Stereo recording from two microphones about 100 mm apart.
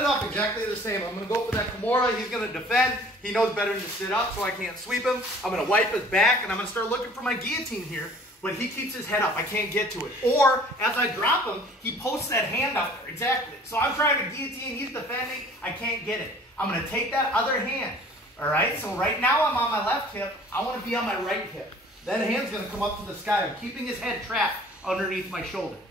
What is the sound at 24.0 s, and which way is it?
Speech, 5° right (ahead or behind).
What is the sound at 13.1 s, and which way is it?
Speech, 25° left (ahead or behind).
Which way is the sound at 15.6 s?
15° left (ahead or behind).